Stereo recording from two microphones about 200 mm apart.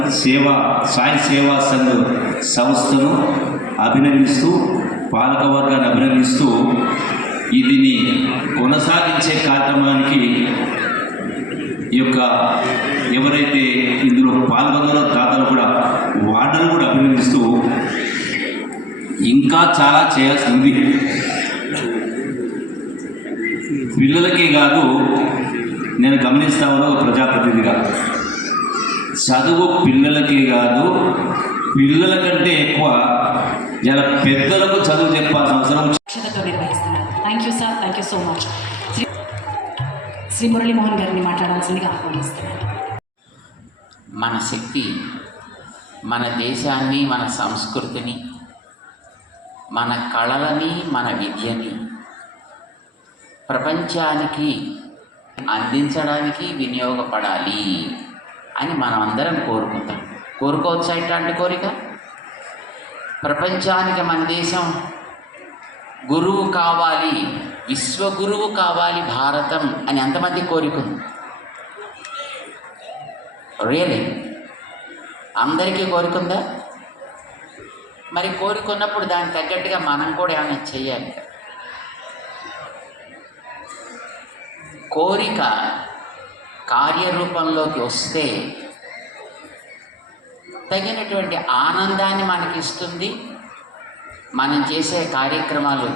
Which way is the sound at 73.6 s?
25° left (ahead or behind).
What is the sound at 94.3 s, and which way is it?
A man's voice, 25° left (ahead or behind).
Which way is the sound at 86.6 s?
25° left (ahead or behind).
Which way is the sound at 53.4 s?
25° left (ahead or behind).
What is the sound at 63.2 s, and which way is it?
A man's voice, 25° left (ahead or behind).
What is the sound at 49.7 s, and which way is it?
A man's voice, 25° left (ahead or behind).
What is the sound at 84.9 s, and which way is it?
A man's voice, 25° left (ahead or behind).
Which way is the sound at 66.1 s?
25° left (ahead or behind).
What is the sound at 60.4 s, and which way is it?
A man's voice, 25° left (ahead or behind).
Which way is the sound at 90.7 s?
25° left (ahead or behind).